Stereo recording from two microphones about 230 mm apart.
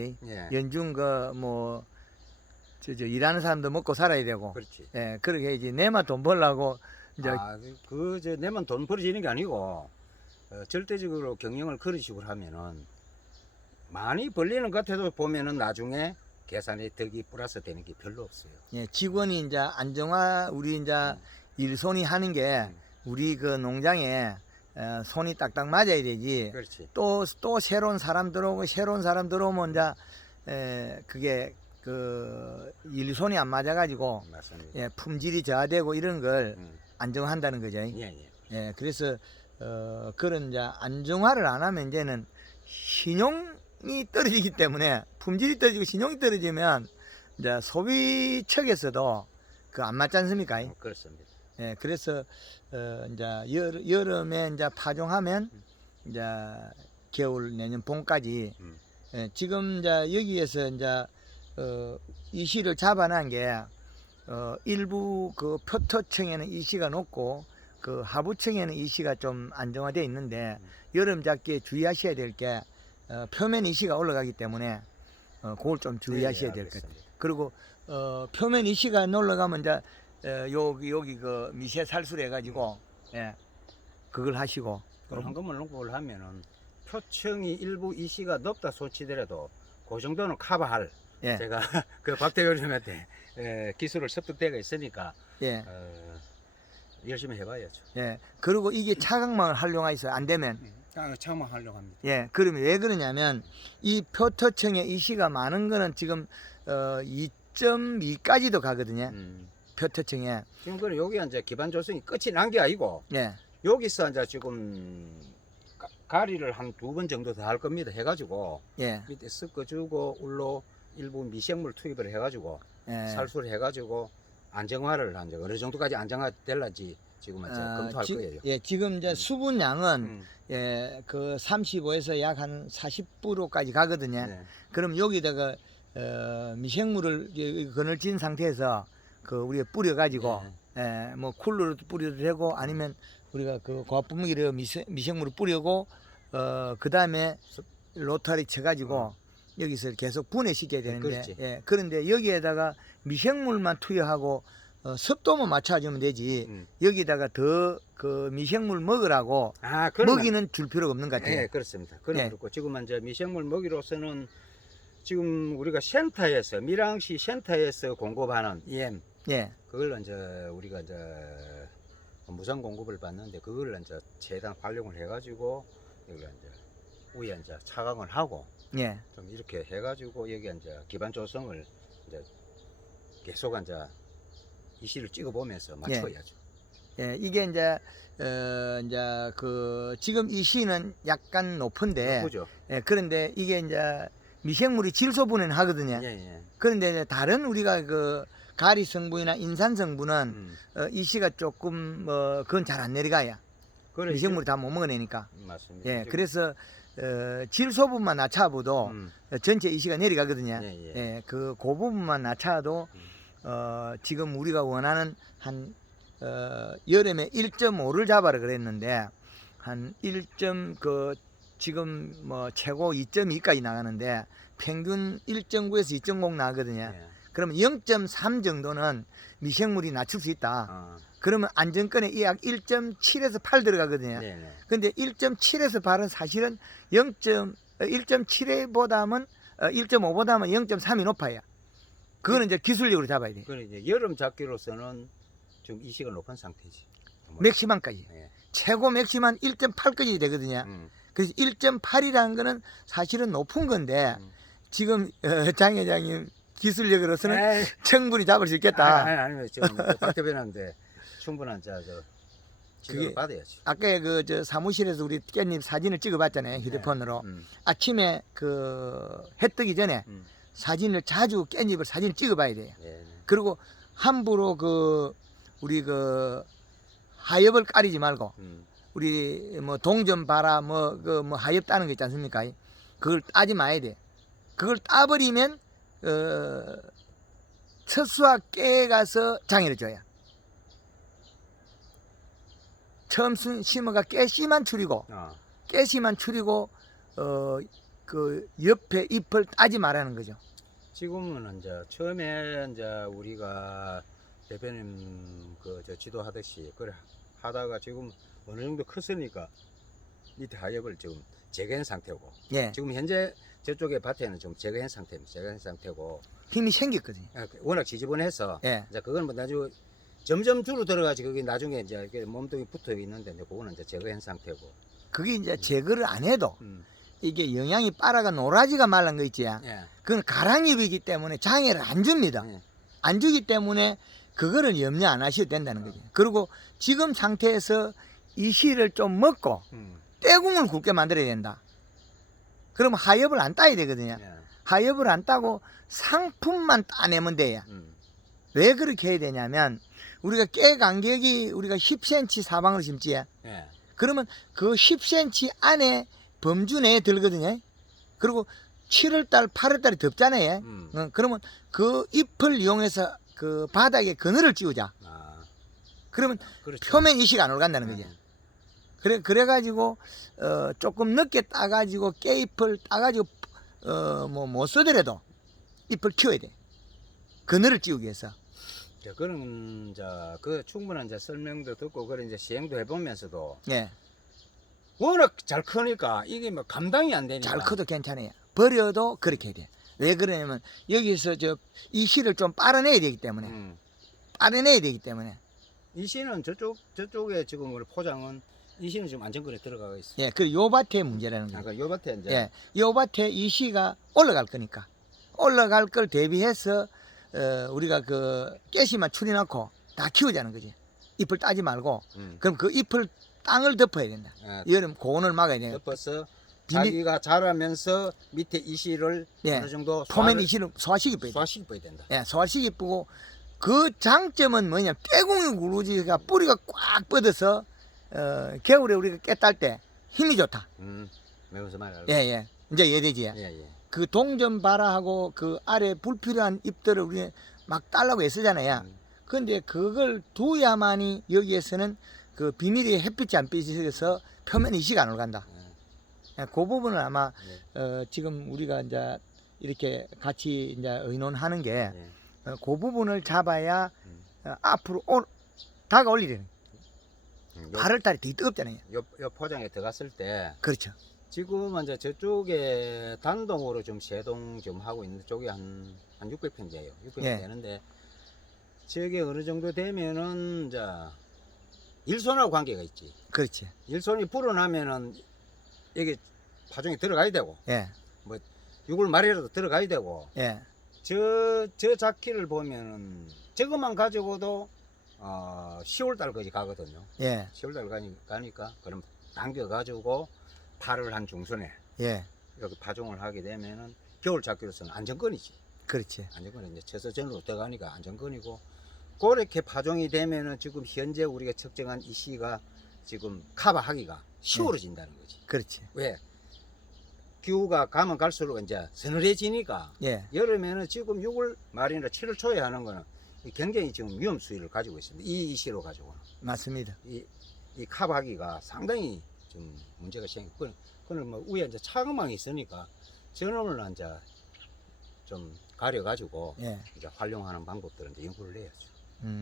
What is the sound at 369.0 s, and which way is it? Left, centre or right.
Speech, centre.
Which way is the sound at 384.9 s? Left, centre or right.
Centre.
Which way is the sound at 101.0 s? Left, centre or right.
Left.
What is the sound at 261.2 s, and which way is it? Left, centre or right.
Speech, centre.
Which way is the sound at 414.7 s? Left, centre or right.
Centre.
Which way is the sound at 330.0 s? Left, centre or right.
Centre.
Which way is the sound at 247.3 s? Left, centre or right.
Centre.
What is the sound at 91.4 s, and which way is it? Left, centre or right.
Speech, centre.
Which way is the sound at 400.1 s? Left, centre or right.
Centre.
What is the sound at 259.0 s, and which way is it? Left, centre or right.
Speech, centre.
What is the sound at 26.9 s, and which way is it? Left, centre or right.
Speech, centre.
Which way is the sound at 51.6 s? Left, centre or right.
Centre.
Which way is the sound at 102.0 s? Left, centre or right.
Centre.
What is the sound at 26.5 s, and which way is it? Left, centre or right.
Speech, centre.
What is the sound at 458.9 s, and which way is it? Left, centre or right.
Speech, centre.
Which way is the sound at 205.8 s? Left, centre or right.
Centre.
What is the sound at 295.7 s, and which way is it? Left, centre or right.
A man's voice, centre.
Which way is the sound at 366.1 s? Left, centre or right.
Centre.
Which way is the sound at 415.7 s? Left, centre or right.
Centre.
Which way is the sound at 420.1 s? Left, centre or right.
Centre.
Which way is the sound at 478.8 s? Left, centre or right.
Centre.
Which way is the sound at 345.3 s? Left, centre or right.
Centre.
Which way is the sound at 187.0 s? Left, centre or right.
Centre.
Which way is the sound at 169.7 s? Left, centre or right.
Centre.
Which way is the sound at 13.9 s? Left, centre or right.
Centre.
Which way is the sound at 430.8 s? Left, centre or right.
Centre.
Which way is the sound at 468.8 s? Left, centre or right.
Centre.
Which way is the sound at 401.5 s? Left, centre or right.
Centre.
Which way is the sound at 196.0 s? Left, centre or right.
Centre.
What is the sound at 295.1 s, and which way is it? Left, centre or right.
Speech, centre.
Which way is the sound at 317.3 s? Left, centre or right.
Centre.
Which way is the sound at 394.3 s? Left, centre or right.
Centre.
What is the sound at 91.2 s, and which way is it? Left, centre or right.
Speech, centre.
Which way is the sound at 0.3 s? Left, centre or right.
Centre.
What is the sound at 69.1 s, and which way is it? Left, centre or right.
Speech, centre.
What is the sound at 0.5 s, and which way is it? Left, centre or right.
Speech, centre.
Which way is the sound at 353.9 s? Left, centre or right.
Centre.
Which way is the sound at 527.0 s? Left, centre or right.
Centre.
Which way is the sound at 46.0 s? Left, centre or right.
Centre.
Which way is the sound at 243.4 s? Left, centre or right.
Centre.